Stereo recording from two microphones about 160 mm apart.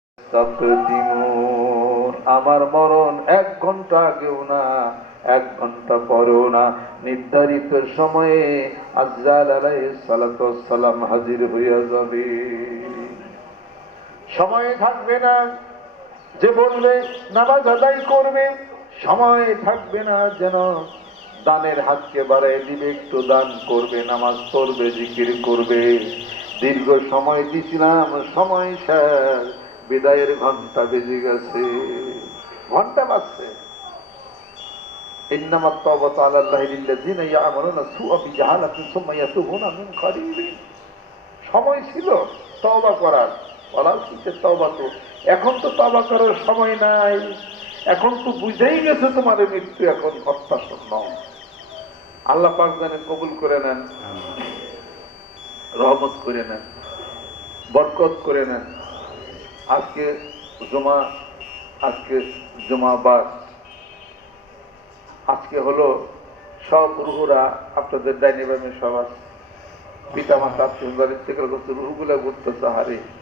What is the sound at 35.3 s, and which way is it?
Speech, 30° right (ahead or behind).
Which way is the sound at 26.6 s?
30° right (ahead or behind).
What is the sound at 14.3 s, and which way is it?
A man's voice, 35° right (ahead or behind).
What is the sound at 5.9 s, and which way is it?
A man's voice, 35° right (ahead or behind).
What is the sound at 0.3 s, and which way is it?
A man's voice, 30° right (ahead or behind).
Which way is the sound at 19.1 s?
40° right (ahead or behind).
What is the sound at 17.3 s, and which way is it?
A man's voice, 35° right (ahead or behind).